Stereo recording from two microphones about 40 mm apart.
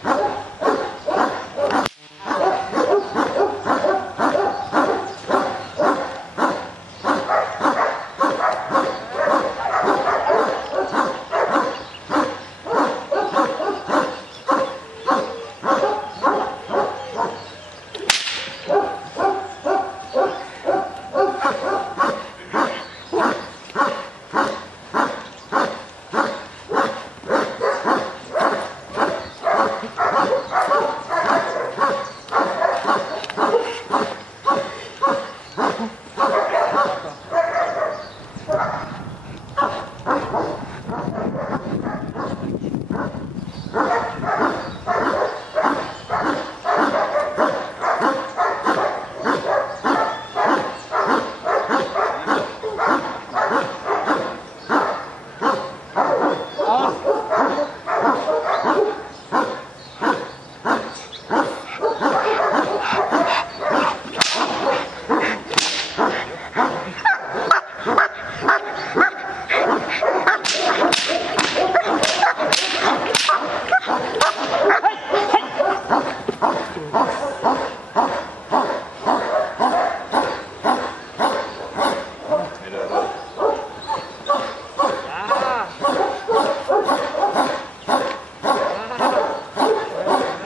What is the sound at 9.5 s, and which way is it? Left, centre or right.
Dog, left.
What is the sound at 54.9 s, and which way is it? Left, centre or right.
Bow-wow, left.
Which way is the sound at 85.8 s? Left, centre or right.
Left.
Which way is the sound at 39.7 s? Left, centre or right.
Centre.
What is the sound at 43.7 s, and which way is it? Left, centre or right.
Bow-wow, centre.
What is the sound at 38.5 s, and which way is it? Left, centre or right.
Bow-wow, centre.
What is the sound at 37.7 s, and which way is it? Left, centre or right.
Dog, left.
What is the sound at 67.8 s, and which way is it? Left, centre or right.
Dog, centre.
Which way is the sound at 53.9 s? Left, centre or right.
Left.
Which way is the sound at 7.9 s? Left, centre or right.
Left.